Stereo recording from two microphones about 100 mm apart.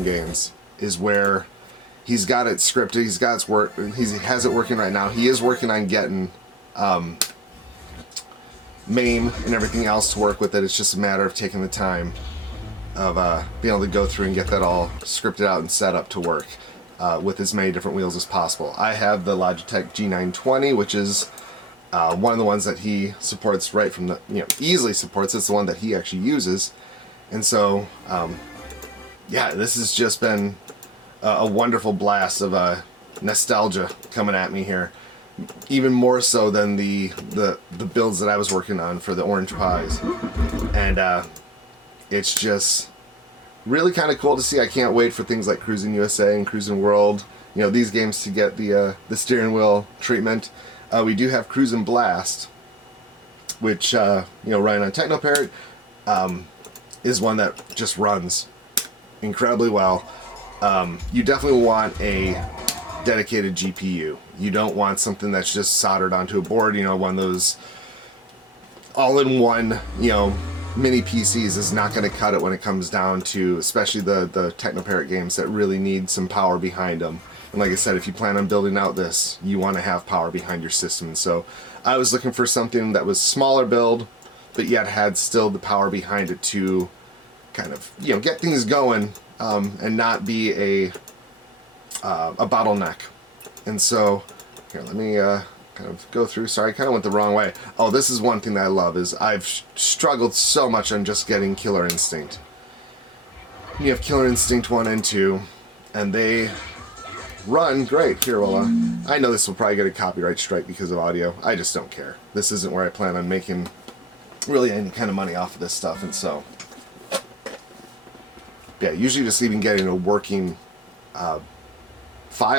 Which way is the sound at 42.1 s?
55° right (ahead or behind).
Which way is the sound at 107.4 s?
55° right (ahead or behind).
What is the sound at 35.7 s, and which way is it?
Speech, 55° right (ahead or behind).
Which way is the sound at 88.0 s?
55° right (ahead or behind).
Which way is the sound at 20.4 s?
55° right (ahead or behind).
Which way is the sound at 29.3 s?
55° right (ahead or behind).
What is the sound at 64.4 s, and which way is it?
Speech, 55° right (ahead or behind).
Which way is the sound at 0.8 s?
55° right (ahead or behind).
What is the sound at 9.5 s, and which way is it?
Speech, 55° right (ahead or behind).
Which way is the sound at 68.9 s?
55° right (ahead or behind).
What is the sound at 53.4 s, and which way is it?
Speech, 55° right (ahead or behind).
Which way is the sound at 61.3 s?
55° right (ahead or behind).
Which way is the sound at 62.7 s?
55° right (ahead or behind).